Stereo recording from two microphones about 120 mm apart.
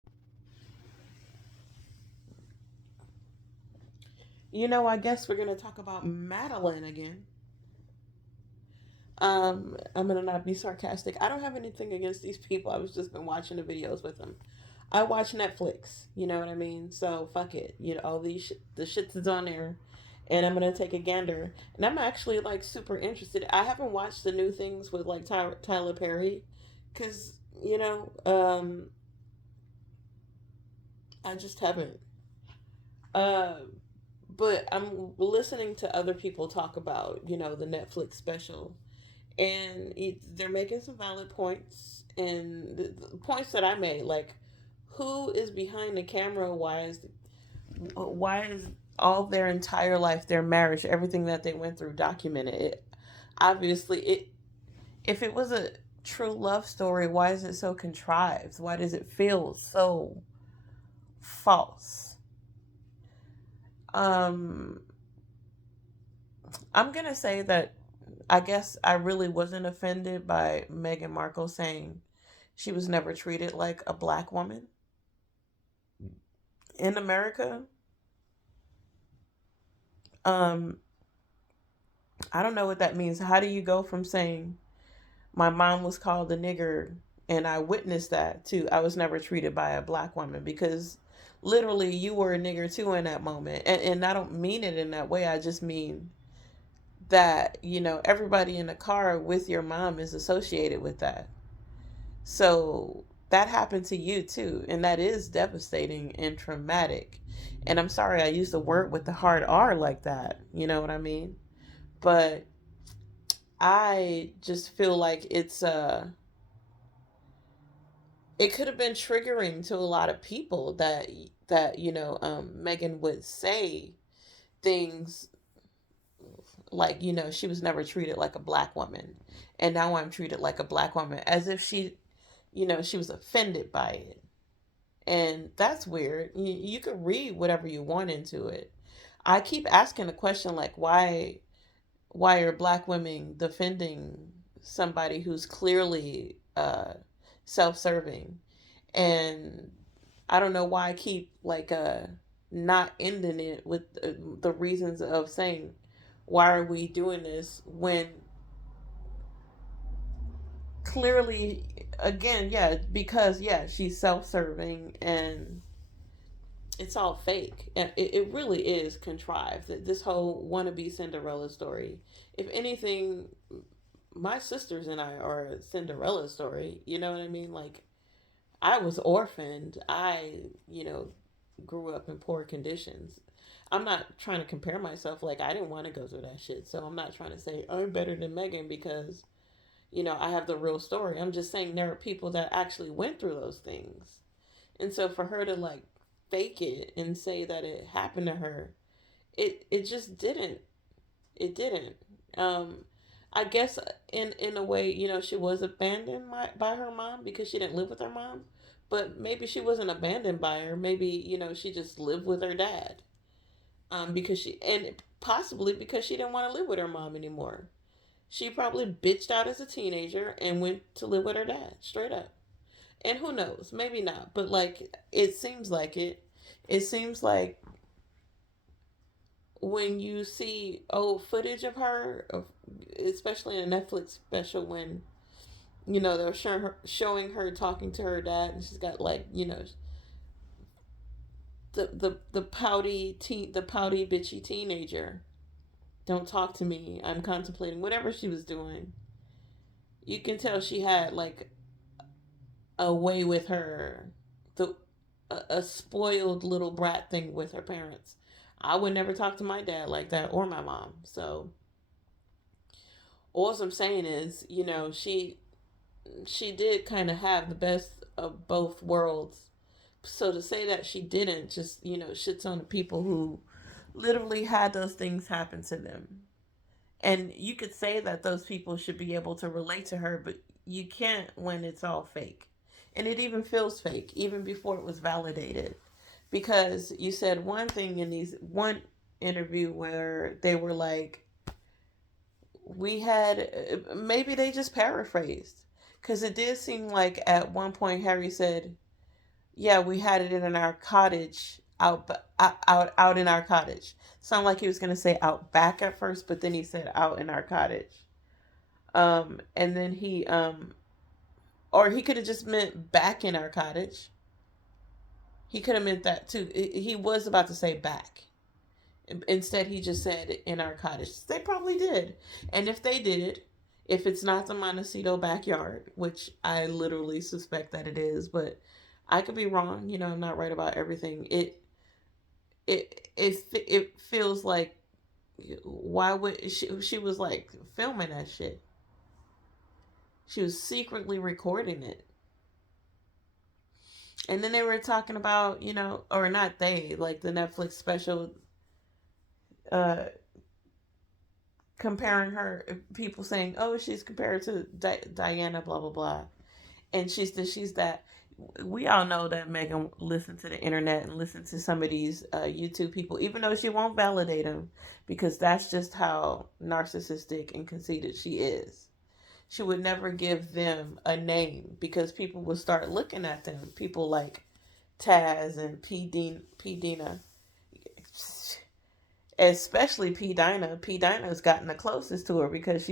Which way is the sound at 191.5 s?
45° left (ahead or behind).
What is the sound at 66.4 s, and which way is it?
A woman's voice, 25° left (ahead or behind).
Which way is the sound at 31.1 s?
50° left (ahead or behind).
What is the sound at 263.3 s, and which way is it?
Speech, 45° left (ahead or behind).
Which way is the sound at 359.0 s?
15° left (ahead or behind).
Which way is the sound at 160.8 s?
20° left (ahead or behind).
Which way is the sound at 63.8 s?
30° left (ahead or behind).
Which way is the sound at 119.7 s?
35° left (ahead or behind).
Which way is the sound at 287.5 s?
30° left (ahead or behind).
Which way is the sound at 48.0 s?
15° left (ahead or behind).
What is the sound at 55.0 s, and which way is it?
A woman's voice, 25° left (ahead or behind).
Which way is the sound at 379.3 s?
30° left (ahead or behind).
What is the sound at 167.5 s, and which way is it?
Speech, 45° left (ahead or behind).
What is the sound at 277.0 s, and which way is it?
Speech, 20° left (ahead or behind).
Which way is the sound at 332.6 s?
35° left (ahead or behind).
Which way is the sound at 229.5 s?
45° left (ahead or behind).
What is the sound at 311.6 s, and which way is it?
Speech, 30° left (ahead or behind).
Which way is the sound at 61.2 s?
25° left (ahead or behind).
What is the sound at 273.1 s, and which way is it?
Speech, 20° left (ahead or behind).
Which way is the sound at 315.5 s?
30° left (ahead or behind).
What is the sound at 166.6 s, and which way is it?
Speech, 55° left (ahead or behind).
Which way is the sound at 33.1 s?
45° left (ahead or behind).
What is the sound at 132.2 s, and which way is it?
Speech, 40° left (ahead or behind).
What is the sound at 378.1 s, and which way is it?
Whispering, 30° left (ahead or behind).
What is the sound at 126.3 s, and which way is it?
Speech, 40° left (ahead or behind).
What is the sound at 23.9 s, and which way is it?
Speech, 45° left (ahead or behind).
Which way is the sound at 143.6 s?
35° left (ahead or behind).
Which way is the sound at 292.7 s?
30° left (ahead or behind).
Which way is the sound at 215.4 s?
50° left (ahead or behind).